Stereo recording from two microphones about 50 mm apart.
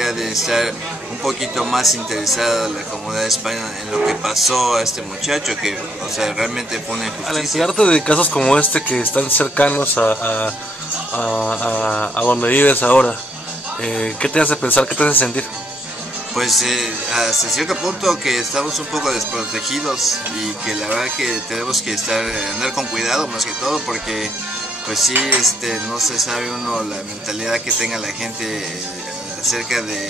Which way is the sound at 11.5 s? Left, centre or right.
Left.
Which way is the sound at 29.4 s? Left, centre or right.
Centre.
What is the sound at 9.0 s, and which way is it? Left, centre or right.
Speech, left.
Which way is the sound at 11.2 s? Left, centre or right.
Centre.